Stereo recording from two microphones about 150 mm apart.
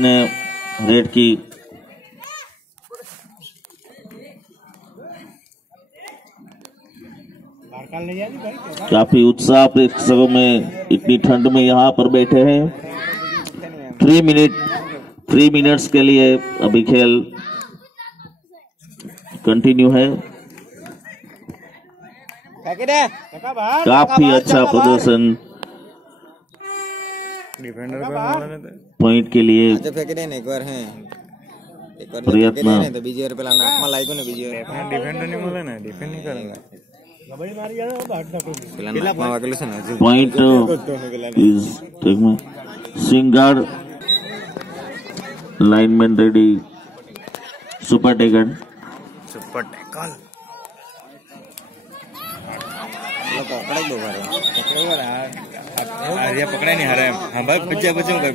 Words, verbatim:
ने रेड की काफी उत्साह प्रेक्षकों में, इतनी ठंड में यहाँ पर बैठे हैं। थ्री मिनट थ्री मिनट्स के लिए अभी खेल कंटिन्यू है। काफी अच्छा प्रदर्शन पॉइंट के लिए प्रयत्न। Point swing guard lineman ready, super taken super tackle पकड़ा दो बार पकड़ा नहीं हरा। हाँ भाई बच्चे बच्चों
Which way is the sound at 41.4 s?
15° left (ahead or behind).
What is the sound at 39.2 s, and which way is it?
A man's voice, 30° right (ahead or behind).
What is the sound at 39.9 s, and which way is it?
A man's voice, 15° left (ahead or behind).